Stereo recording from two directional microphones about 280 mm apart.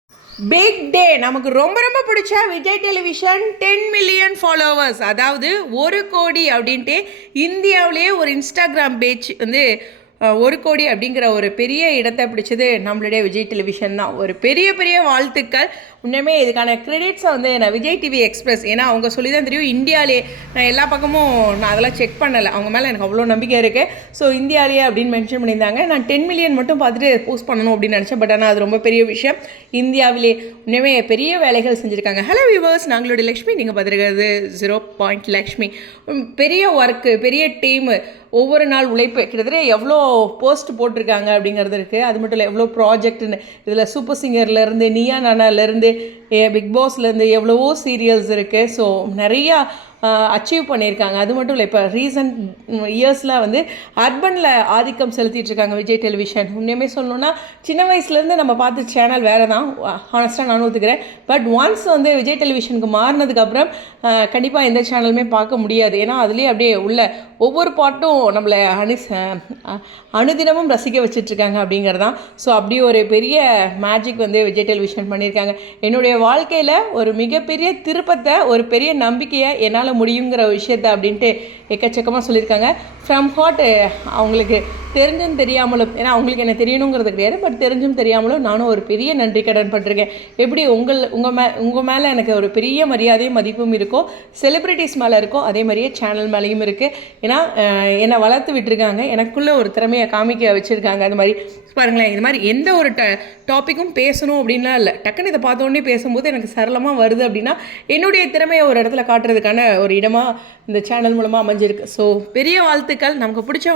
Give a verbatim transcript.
Big டே. நமக்கு ரொம்ப ரொம்ப பிடிச்ச Vijay television ten million followers, அதாவது ஒரு கோடி அப்படின்ட்டு இந்தியாவிலேயே ஒரு இன்ஸ்டாகிராம் பேஜ் வந்து ஒரு கோடி அப்படிங்கிற ஒரு பெரிய இடத்தை பிடிச்சது நம்மளுடைய விஜய் டெலிவிஷன் தான். ஒரு பெரிய பெரிய வாழ்த்துக்கள். இன்னுமே இதுக்கான கிரெடிட்ஸை வந்து நான் விஜய் டிவி எக்ஸ்பிரஸ், ஏன்னா அவங்க சொல்லி தான் தெரியும் இந்தியாவிலே, நான் எல்லா பக்கமும் நான் அதெல்லாம் செக் பண்ணலை, அவங்க மேலே எனக்கு அவ்வளோ நம்பிக்கை இருக்குது. ஸோ இந்தியாவிலேயே அப்படின்னு மென்ஷன் பண்ணியிருந்தாங்க. நான் டென் மில்லியன் மட்டும் பார்த்துட்டு போஸ்ட் பண்ணணும் அப்படின்னு நினச்சேன். பட் ஆனால் அது ரொம்ப பெரிய விஷயம். இந்தியாவிலே இன்னுமே பெரிய வேலைகள் செஞ்சுருக்காங்க. ஹலோ வியூவர்ஸ், நாங்களுடைய லக்ஷ்மி, நீங்கள் பார்த்துருக்கிறது ஜீரோ பாயிண்ட் லக்ஷ்மி. பெரிய ஒர்க்கு, பெரிய டீமு, ஒவ்வொரு நாள் உழைப்பு, கிட்டத்தட்ட எவ்வளோ போஸ்ட் போட்டிருக்காங்க அப்படிங்கிறது இருக்குது. அது மட்டும் இல்லை எவ்வளோ ப்ராஜெக்ட்னு, இதில் சூப்பர் சிங்கர்லேருந்து, நீயா நானாலேருந்து, பிக் பாஸ்லேருந்து எவ்வளவோ சீரியல்ஸ் இருக்குது. ஸோ நிறையா அச்சீவ் பண்ணியிருக்காங்க. அது மட்டும் இல்லை, இப்போ ரீசன்ட் இயர்ஸில் வந்து அர்பனில் ஆதிக்கம் செலுத்திட்டுருக்காங்க விஜய் டெலிவிஷன். உண்மையுமே சொல்லணுன்னா சின்ன வயசுலேருந்து நம்ம பார்த்து சேனல் வேறு தான், ஹானஸ்ட்டாக நானும் ஒத்துக்கிறேன். பட் ஒன்ஸ் வந்து விஜய் டெலிவிஷனுக்கு மாறினதுக்கப்புறம் கண்டிப்பாக எந்த சேனலுமே பார்க்க முடியாது. ஏன்னா அதுலேயே அப்படியே உள்ள ஒவ்வொரு பாட்டும் நம்மளை அனு அனுதினமும் ரசிக்க வச்சிட்ருக்காங்க அப்படிங்கிறது தான். ஸோ அப்படி ஒரு பெரிய மேஜிக் வந்து விஜய் டெலிவிஷன் பண்ணியிருக்காங்க. என்னுடைய வாழ்க்கையில் ஒரு மிகப்பெரிய திருப்பத்தை, ஒரு பெரிய நம்பிக்கையை என்னால் முடியுங்கிற விஷயத்தை அப்படின்ட்டு எக்கச்சக்கமாக சொல்லியிருக்காங்க. ஃப்ரம் ஹார்ட் அவங்களுக்கு தெரிஞ்சும் தெரியாமலும், ஏன்னா அவங்களுக்கு என்ன தெரியணுங்கிறது கிடையாது, பட் தெரிஞ்சும் தெரியாமலும் நானும் ஒரு பெரிய நன்றி கடன் பட்டிருக்கேன். எப்படி உங்கள் உங்கள் மே உங்கள் மேலே எனக்கு ஒரு பெரிய மரியாதையும் மதிப்பும் இருக்கோ, செலிப்ரிட்டிஸ் மேலே இருக்கோ, அதே மாதிரியே சேனல் மேலேயும் இருக்குது. ஏன்னா என்னை வளர்த்து விட்டுருக்காங்க, எனக்குள்ளே ஒரு திறமையை காமிக்க வச்சுருக்காங்க. அது மாதிரி பாருங்களேன், இது மாதிரி எந்த ஒரு ட டாப்பிக்கும் பேசணும் அப்படின்லாம் இல்லை, டக்குன்னு இதை பார்த்தோன்னே பேசும்போது எனக்கு சரளமாக வருது அப்படின்னா என்னுடைய திறமையை ஒரு இடத்துல காட்டுறதுக்கான ஒரு இடமாக இந்த சேனல் மூலமாக அமைஞ்சிருக்கு. ஸோ பெரிய வாழ்த்துக்கள். நமக்கு பிடிச்ச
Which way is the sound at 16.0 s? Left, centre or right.
Right.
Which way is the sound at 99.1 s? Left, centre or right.
Right.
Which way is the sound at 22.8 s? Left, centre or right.
Right.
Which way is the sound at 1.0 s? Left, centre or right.
Right.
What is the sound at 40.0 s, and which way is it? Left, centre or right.
A woman's voice, right.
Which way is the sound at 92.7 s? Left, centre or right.
Right.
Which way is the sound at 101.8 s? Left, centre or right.
Right.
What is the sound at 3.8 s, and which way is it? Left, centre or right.
A woman's voice, right.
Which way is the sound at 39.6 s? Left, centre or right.
Centre.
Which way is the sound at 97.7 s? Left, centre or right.
Centre.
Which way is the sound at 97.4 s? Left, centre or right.
Right.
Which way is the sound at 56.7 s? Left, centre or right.
Right.